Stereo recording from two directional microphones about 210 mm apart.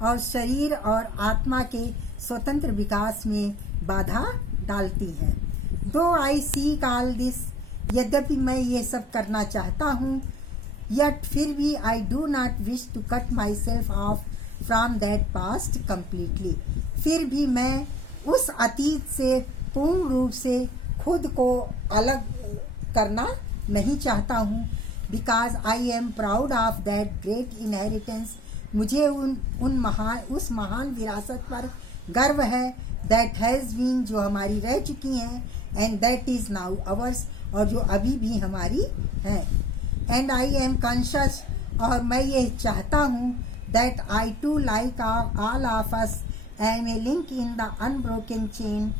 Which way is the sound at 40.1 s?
15° left (ahead or behind).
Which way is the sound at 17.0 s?
20° left (ahead or behind).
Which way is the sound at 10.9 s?
15° left (ahead or behind).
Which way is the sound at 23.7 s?
20° left (ahead or behind).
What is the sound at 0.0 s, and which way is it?
A woman's voice, 15° left (ahead or behind).